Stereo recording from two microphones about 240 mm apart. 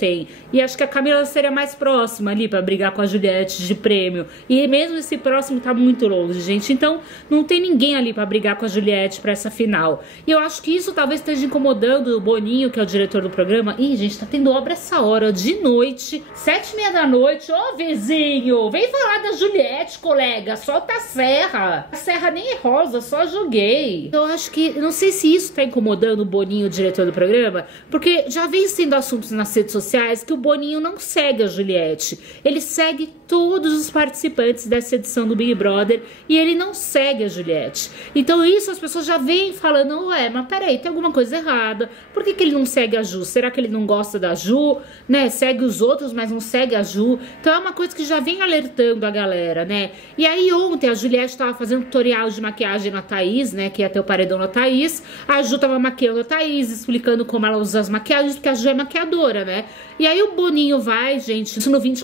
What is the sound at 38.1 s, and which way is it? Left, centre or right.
Speech, left.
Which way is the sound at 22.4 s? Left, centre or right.
Left.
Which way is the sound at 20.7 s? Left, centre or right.
Left.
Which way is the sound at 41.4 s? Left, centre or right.
Left.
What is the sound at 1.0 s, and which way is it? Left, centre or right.
A woman's voice, left.